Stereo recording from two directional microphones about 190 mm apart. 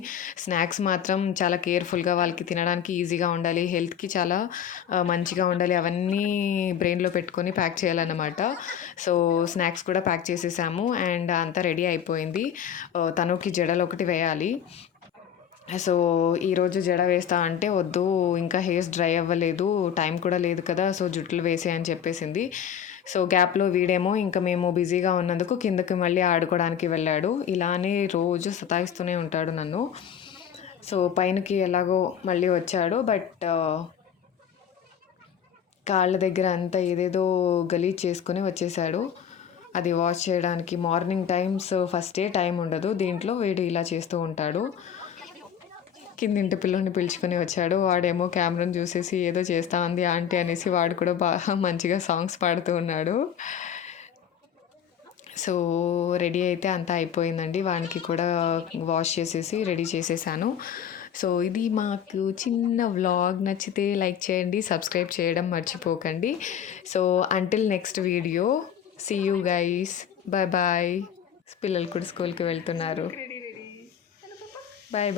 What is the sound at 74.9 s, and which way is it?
Speech, 35° left (ahead or behind).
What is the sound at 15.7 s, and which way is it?
Speech, 40° left (ahead or behind).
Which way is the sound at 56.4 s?
40° left (ahead or behind).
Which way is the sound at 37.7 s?
35° left (ahead or behind).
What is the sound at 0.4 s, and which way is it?
Speech, 40° left (ahead or behind).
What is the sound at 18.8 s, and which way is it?
Speech, 40° left (ahead or behind).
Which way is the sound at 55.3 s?
40° left (ahead or behind).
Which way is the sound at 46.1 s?
45° left (ahead or behind).